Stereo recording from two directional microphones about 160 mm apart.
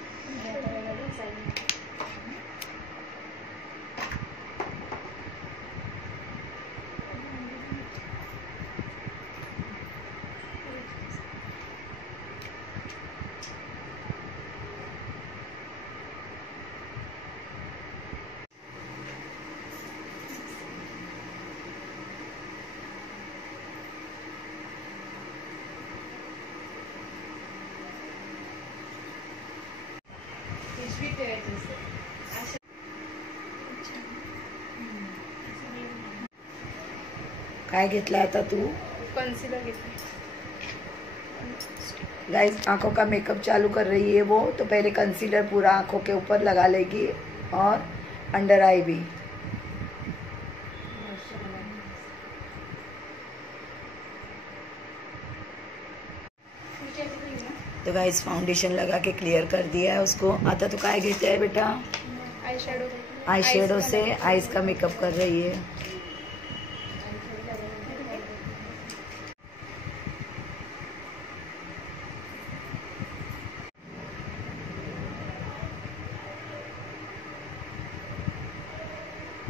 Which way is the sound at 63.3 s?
10° left (ahead or behind).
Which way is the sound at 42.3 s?
10° left (ahead or behind).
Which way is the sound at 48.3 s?
5° left (ahead or behind).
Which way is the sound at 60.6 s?
5° left (ahead or behind).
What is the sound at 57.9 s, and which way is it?
Speech, 5° left (ahead or behind).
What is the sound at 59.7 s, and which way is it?
A woman's voice, 15° left (ahead or behind).